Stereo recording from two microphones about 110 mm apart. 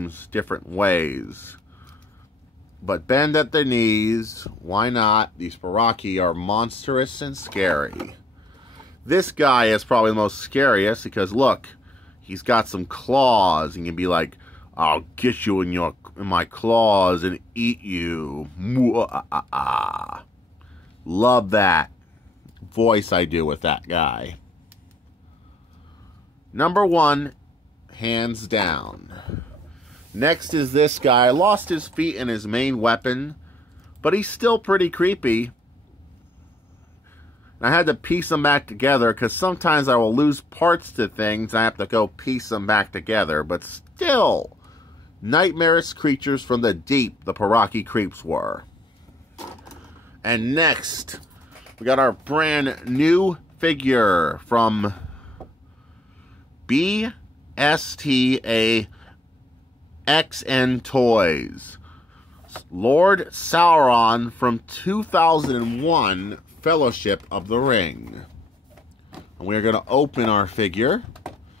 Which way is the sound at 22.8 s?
55° left (ahead or behind).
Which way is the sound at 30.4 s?
45° right (ahead or behind).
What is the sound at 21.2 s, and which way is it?
Speech, 25° left (ahead or behind).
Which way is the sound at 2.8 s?
30° left (ahead or behind).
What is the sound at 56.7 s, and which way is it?
Speech, 5° left (ahead or behind).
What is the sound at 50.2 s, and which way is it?
Speech, 35° right (ahead or behind).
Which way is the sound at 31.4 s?
20° right (ahead or behind).